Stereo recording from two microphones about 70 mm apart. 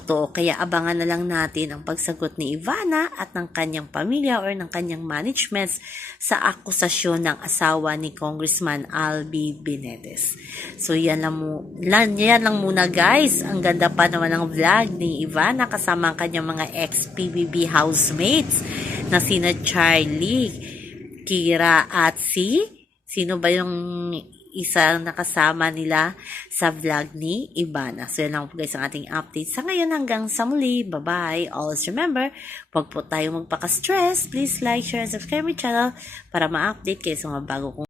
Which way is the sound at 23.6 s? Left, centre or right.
Right.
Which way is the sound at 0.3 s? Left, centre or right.
Right.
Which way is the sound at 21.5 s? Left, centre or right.
Centre.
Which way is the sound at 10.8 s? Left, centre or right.
Right.